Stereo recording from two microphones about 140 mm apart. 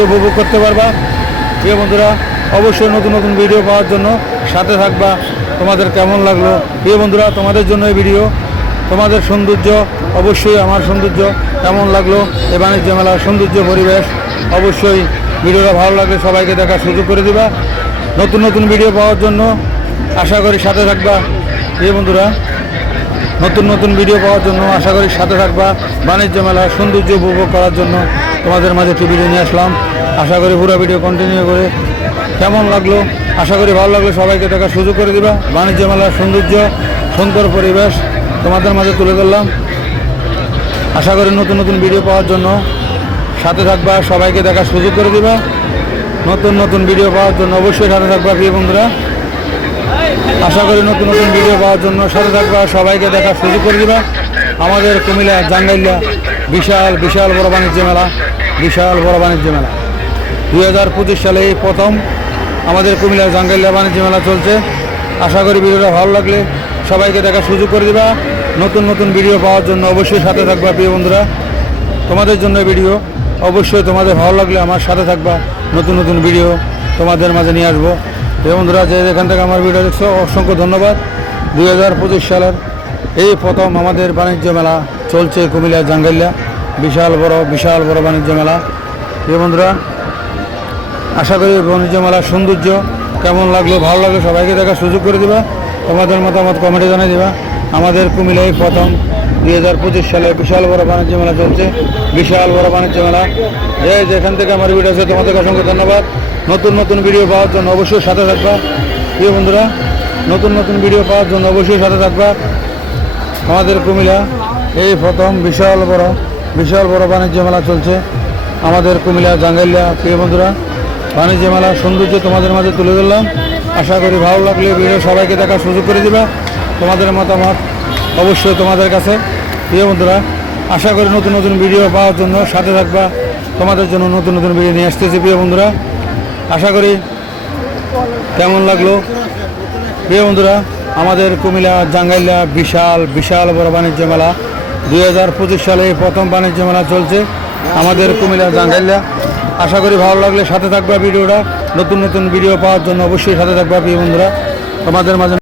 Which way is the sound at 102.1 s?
60° right (ahead or behind).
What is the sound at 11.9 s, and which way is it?
Speech, 40° right (ahead or behind).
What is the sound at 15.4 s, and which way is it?
A man's voice, 50° right (ahead or behind).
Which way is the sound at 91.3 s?
30° right (ahead or behind).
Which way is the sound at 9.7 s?
50° right (ahead or behind).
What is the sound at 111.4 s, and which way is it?
A man's voice, 55° right (ahead or behind).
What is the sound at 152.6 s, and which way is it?
Speech, 45° right (ahead or behind).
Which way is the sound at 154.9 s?
30° right (ahead or behind).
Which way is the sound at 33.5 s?
45° right (ahead or behind).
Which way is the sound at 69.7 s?
70° right (ahead or behind).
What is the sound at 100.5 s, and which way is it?
A man's voice, 45° right (ahead or behind).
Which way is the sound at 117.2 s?
40° right (ahead or behind).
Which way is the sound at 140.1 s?
55° right (ahead or behind).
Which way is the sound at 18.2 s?
55° right (ahead or behind).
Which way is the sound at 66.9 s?
50° right (ahead or behind).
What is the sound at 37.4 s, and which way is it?
A man's voice, 40° right (ahead or behind).